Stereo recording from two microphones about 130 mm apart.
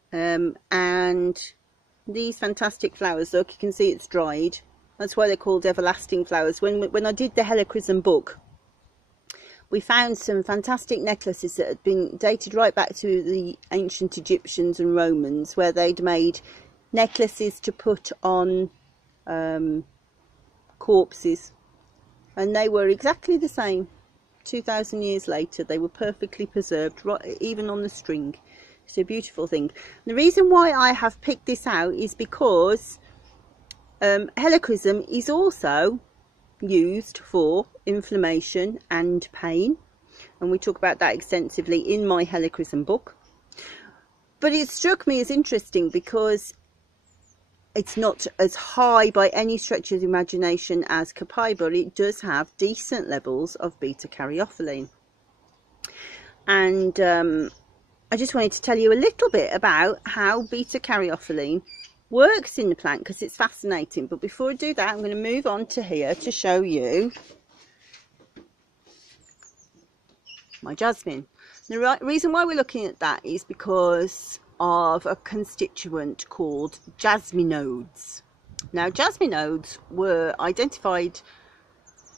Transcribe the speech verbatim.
Um, and these fantastic flowers, look, you can see it's dried. That's why they're called everlasting flowers. When, when I did the Helichrysum book, we found some fantastic necklaces that had been dated right back to the ancient Egyptians and Romans, where they'd made necklaces to put on um, corpses, and they were exactly the same. two thousand years later, they were perfectly preserved, right, even on the string. It's a beautiful thing. The reason why I have picked this out is because um, Helichrysum is also used for inflammation and pain, and we talk about that extensively in my Helichrysum book. But it struck me as interesting because it's not as high by any stretch of the imagination as Copaiba, but it does have decent levels of beta-caryophyllene. And um, I just wanted to tell you a little bit about how beta-caryophyllene works in the plant, because it's fascinating. But before I do that, I'm going to move on to here to show you my jasmine. The right reason why we're looking at that is because of a constituent called jasminodes. Now, jasminodes were identified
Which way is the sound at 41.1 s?
15° right (ahead or behind).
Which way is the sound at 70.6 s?
5° right (ahead or behind).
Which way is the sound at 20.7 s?
15° right (ahead or behind).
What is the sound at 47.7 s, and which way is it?
Speech, 20° right (ahead or behind).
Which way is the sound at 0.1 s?
10° right (ahead or behind).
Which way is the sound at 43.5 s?
15° right (ahead or behind).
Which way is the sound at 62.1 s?
15° right (ahead or behind).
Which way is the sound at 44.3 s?
20° right (ahead or behind).